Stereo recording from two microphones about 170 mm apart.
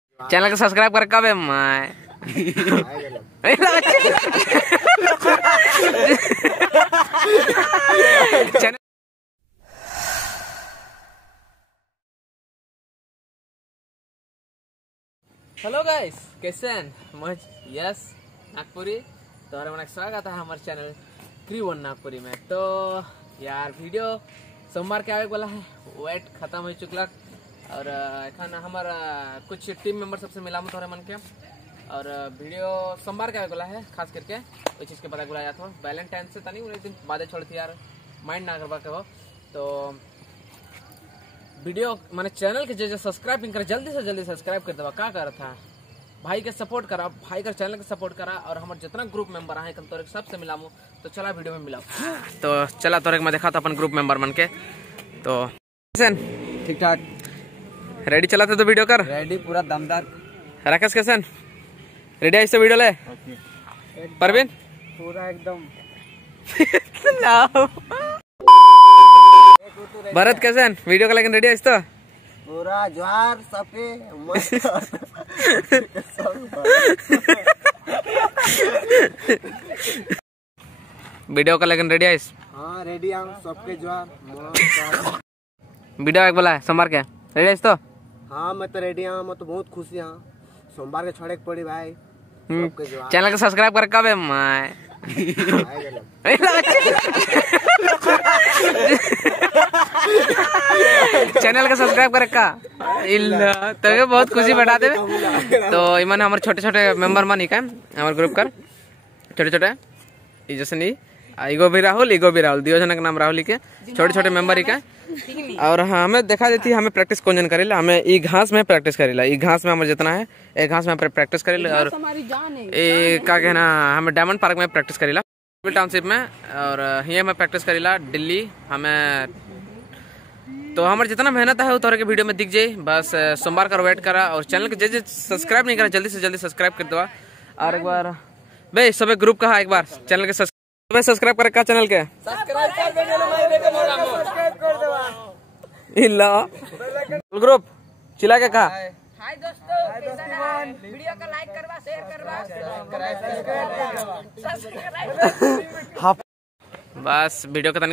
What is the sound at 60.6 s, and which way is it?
Speech, 10° left (ahead or behind).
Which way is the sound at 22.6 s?
30° left (ahead or behind).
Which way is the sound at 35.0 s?
40° left (ahead or behind).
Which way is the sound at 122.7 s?
15° left (ahead or behind).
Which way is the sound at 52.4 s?
Centre (ahead or behind).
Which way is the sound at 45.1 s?
30° left (ahead or behind).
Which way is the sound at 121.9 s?
45° right (ahead or behind).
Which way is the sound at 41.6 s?
30° left (ahead or behind).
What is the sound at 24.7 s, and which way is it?
Speech, 30° left (ahead or behind).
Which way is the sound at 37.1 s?
35° left (ahead or behind).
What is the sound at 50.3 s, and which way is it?
Speech, 35° left (ahead or behind).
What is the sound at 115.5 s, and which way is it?
Speech, 5° left (ahead or behind).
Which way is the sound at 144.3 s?
15° right (ahead or behind).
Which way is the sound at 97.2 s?
10° left (ahead or behind).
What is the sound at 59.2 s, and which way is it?
A man's voice, 30° left (ahead or behind).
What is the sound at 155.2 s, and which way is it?
Speech, 15° left (ahead or behind).